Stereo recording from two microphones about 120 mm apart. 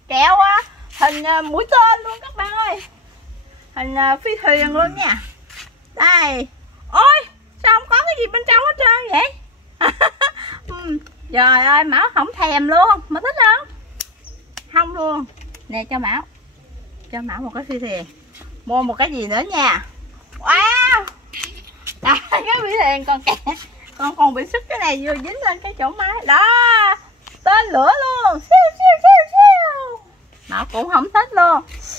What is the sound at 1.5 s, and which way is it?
Speech, 60° right (ahead or behind).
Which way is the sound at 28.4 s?
50° right (ahead or behind).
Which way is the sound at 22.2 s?
35° right (ahead or behind).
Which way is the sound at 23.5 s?
20° right (ahead or behind).